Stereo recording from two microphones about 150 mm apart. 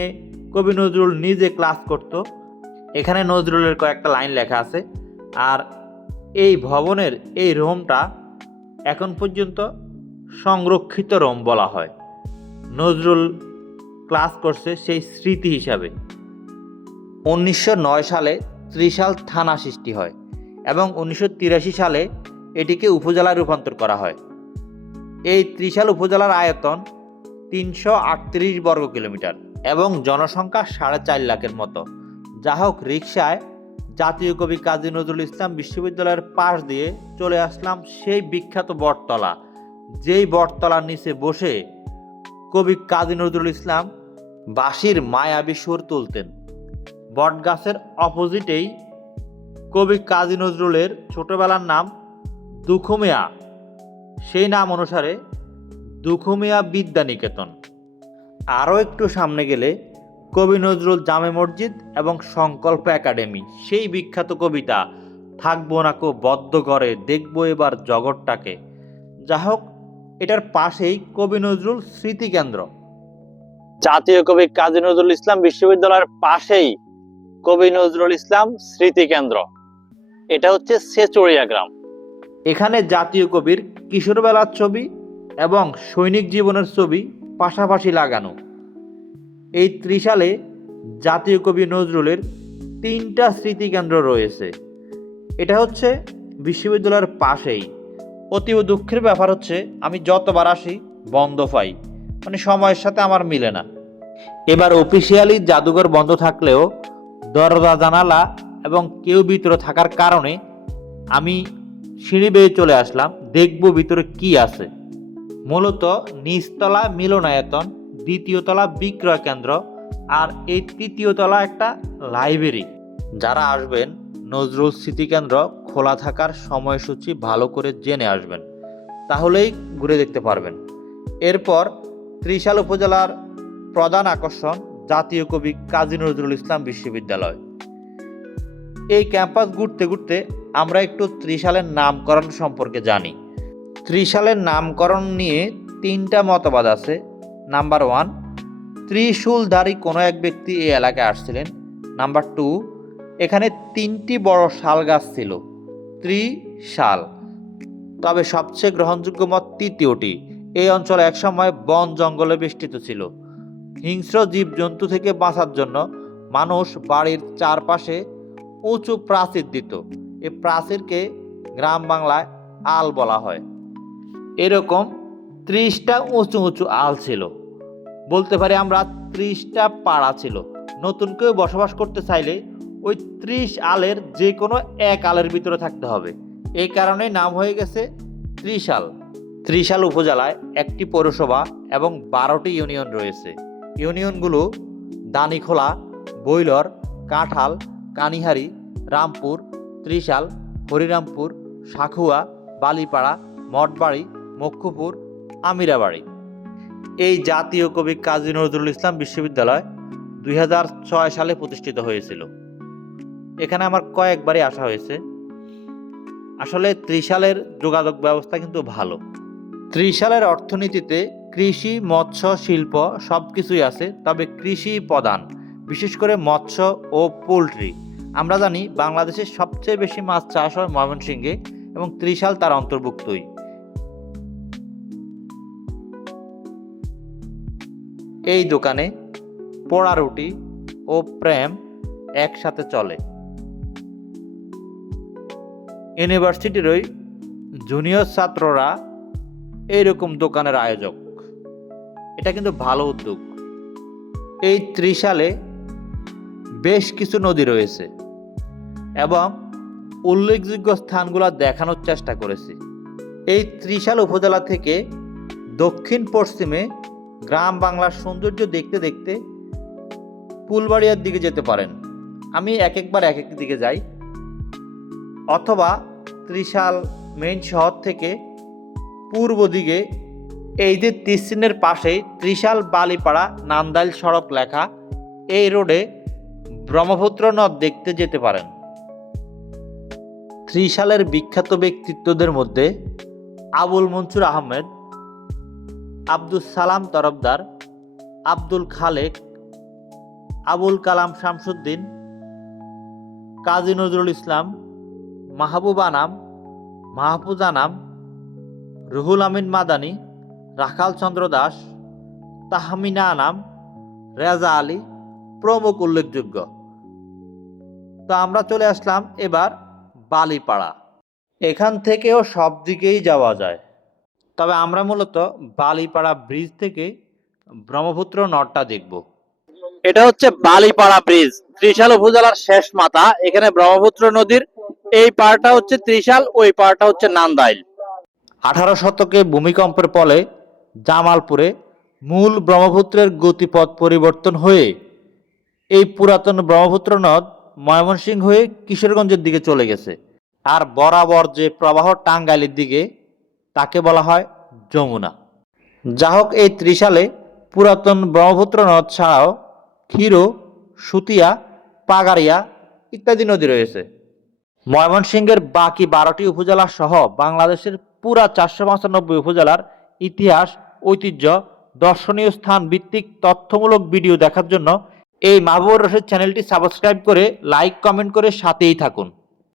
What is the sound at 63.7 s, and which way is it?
A man's voice, centre (ahead or behind).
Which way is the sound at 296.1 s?
20° left (ahead or behind).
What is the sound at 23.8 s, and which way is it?
A man's voice, 20° left (ahead or behind).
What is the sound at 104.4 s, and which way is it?
A man's voice, 45° left (ahead or behind).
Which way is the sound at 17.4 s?
25° left (ahead or behind).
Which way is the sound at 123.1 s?
30° left (ahead or behind).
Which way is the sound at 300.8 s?
25° left (ahead or behind).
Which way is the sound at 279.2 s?
25° left (ahead or behind).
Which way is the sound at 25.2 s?
20° left (ahead or behind).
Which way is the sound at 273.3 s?
15° left (ahead or behind).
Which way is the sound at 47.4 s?
25° left (ahead or behind).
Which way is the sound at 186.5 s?
40° left (ahead or behind).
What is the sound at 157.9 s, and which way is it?
A man's voice, 25° left (ahead or behind).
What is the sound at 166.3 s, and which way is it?
A man's voice, 20° left (ahead or behind).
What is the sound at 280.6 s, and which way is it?
Speech, 10° left (ahead or behind).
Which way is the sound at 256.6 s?
25° left (ahead or behind).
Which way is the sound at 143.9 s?
20° left (ahead or behind).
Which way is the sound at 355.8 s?
25° left (ahead or behind).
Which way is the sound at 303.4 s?
30° left (ahead or behind).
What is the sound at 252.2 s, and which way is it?
A man's voice, 15° left (ahead or behind).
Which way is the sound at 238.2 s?
25° left (ahead or behind).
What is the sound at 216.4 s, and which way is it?
Speech, 20° left (ahead or behind).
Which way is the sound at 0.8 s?
10° left (ahead or behind).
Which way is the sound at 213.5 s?
25° left (ahead or behind).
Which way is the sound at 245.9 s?
20° left (ahead or behind).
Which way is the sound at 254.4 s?
25° left (ahead or behind).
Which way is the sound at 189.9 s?
30° left (ahead or behind).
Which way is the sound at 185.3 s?
15° left (ahead or behind).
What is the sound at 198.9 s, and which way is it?
A man's voice, 45° left (ahead or behind).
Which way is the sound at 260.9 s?
30° left (ahead or behind).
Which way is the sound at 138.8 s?
15° left (ahead or behind).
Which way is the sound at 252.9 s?
Centre (ahead or behind).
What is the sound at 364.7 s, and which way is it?
A man's voice, 40° left (ahead or behind).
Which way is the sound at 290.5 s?
20° left (ahead or behind).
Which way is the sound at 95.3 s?
15° left (ahead or behind).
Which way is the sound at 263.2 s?
25° left (ahead or behind).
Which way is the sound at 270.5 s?
30° left (ahead or behind).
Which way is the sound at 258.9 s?
25° left (ahead or behind).